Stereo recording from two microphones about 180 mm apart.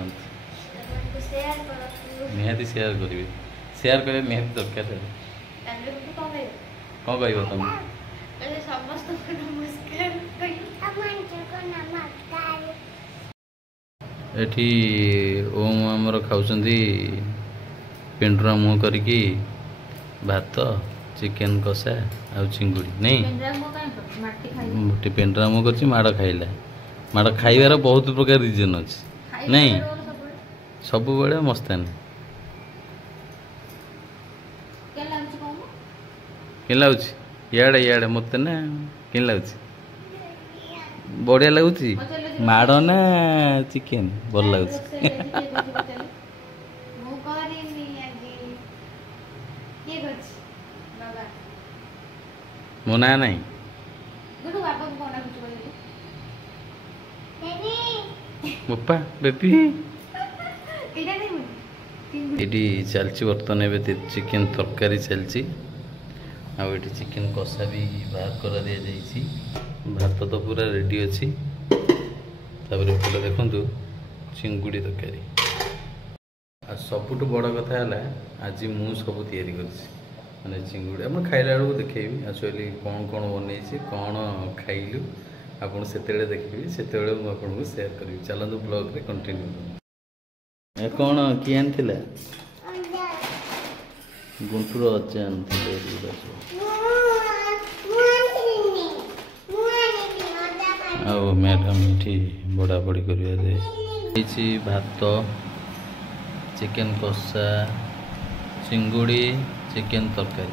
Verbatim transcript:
निहाती शेयर करी शेयर कर निहाती दरकार कौन कह तुम एठी ओम आमर खाऊंगी पेंडुरा मुँह करके भात चिकेन कषा आ चिंगुड़ी नहीं पेंडुरा मुँह कर माड़ खाइला माड़ खाइबार बहुत प्रकार रिजन अच्छे नहीं सब बड़े मस्तानी कि लगुच इे इे मत ना कि लगुच बढ़िया लगुच माड़ ना चिकेन भल लगुच मो ना नहीं बापा बेबी ये चलती बर्तमान ए चिकेन तरकारी चलती आउ चिकेन कषा भी बाहर कर दि जाइए भात तो पूरा रेडी अच्छी पूरा देखु चिंगुड़ी तरकारी आ सबुठ बड़ कथा है आज मु सब तैयारी माने चिंगुड़ी आप खाइला बेलू देखेबी एक्चुअली कौन कौन बन कौन खाइलु आप से देखिए से आपको शेयर करी चलते ब्लॉग रे कंटिन्यू कौन किए आनी गुंटूर अजा आ मैडम ये बड़ा बड़ी कर भात चिकेन कषा चिंगुड़ी चिकेन तरकारी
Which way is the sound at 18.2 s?
20° left (ahead or behind).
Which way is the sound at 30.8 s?
25° left (ahead or behind).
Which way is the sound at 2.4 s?
5° right (ahead or behind).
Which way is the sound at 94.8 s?
5° right (ahead or behind).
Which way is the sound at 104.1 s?
5° left (ahead or behind).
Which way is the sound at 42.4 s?
35° left (ahead or behind).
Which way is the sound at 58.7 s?
5° left (ahead or behind).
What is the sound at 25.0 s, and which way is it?
A man's voice, 35° left (ahead or behind).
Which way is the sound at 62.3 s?
Centre (ahead or behind).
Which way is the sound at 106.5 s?
Centre (ahead or behind).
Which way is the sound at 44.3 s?
40° left (ahead or behind).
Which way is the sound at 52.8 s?
20° left (ahead or behind).